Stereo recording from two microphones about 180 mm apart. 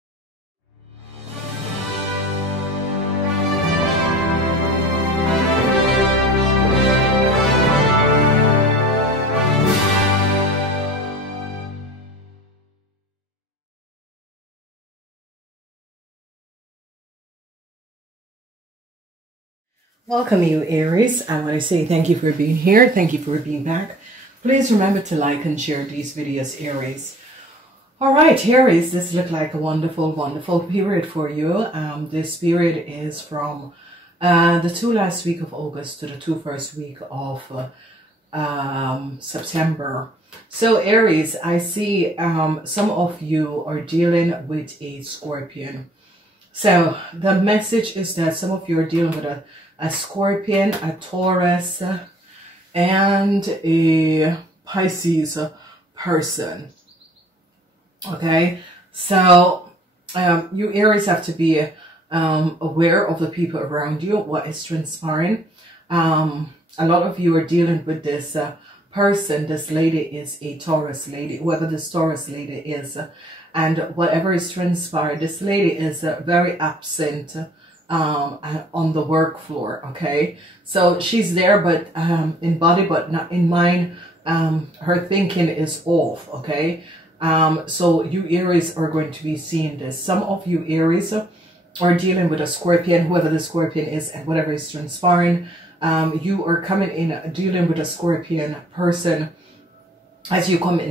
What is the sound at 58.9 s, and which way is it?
Speech, 30° right (ahead or behind).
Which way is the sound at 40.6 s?
30° right (ahead or behind).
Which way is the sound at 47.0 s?
30° right (ahead or behind).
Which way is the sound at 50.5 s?
25° right (ahead or behind).